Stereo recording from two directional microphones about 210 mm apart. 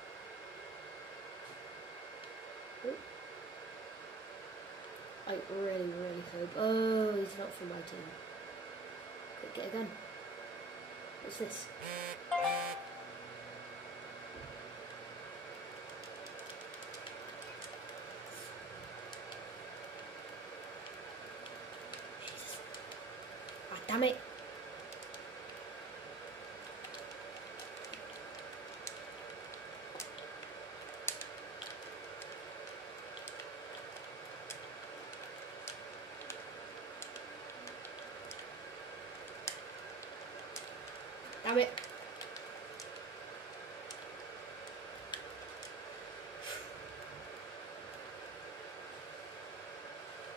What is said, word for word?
I really, really hope. Oh, he's not from my team. Quick, get a gun. What's this? Jesus. Ah, damn it. Damn it.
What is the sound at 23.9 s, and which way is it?
Speech, 25° left (ahead or behind).